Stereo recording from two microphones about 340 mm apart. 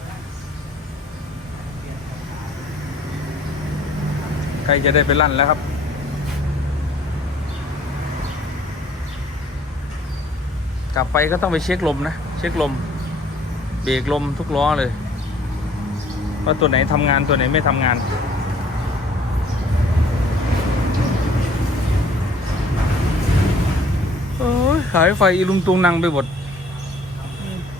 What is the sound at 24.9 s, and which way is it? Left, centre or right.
Speech, centre.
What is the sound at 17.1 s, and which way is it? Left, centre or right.
Speech, centre.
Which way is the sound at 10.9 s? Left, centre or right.
Centre.